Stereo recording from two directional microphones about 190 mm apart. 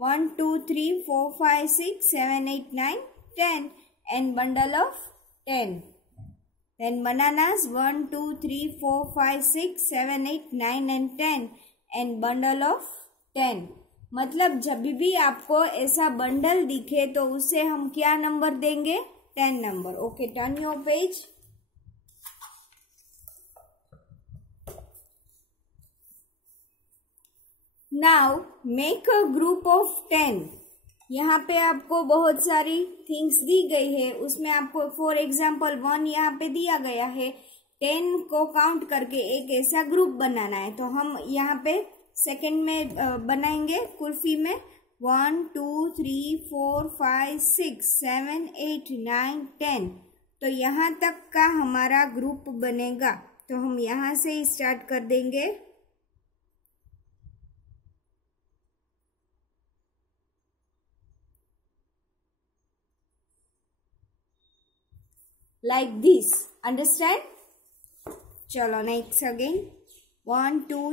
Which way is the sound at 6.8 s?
35° left (ahead or behind).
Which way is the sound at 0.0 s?
30° left (ahead or behind).